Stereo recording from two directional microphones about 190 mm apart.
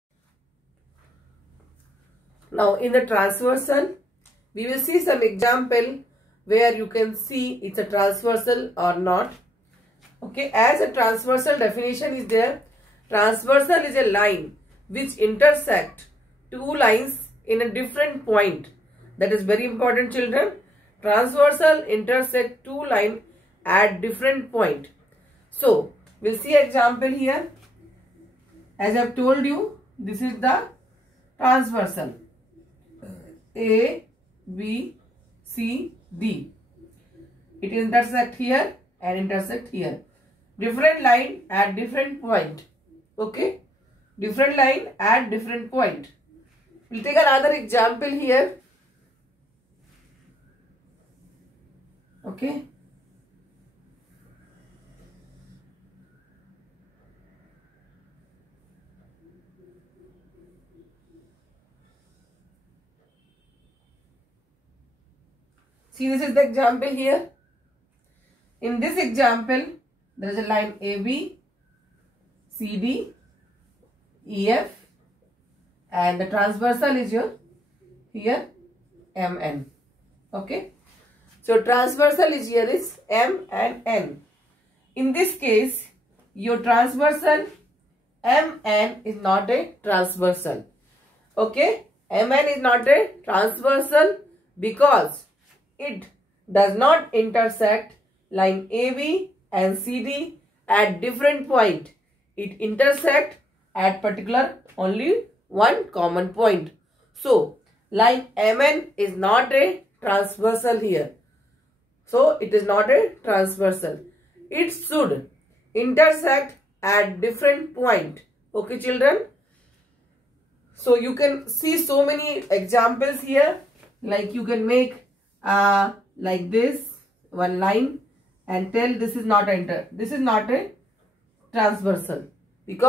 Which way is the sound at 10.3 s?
10° left (ahead or behind).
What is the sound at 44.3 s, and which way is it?
Speech, 15° left (ahead or behind).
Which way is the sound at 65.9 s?
Centre (ahead or behind).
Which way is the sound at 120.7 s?
15° left (ahead or behind).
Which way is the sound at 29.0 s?
10° left (ahead or behind).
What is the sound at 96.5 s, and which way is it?
Speech, 10° left (ahead or behind).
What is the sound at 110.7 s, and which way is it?
A woman's voice, 15° left (ahead or behind).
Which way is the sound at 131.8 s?
10° left (ahead or behind).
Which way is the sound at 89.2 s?
Centre (ahead or behind).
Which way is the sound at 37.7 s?
5° left (ahead or behind).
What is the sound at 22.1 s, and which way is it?
A woman's voice, 10° left (ahead or behind).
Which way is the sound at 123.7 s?
Centre (ahead or behind).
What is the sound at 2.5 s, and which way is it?
A woman's voice, 10° left (ahead or behind).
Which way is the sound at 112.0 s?
15° left (ahead or behind).